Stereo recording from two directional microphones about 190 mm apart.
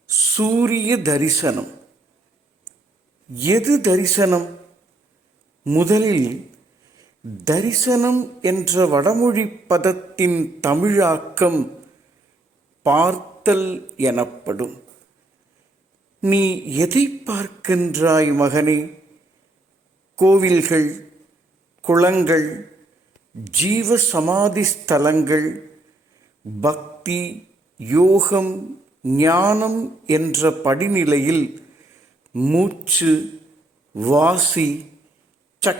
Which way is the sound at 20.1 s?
15° right (ahead or behind).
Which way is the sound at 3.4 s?
15° right (ahead or behind).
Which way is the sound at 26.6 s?
15° right (ahead or behind).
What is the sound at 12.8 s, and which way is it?
A man's voice, 10° right (ahead or behind).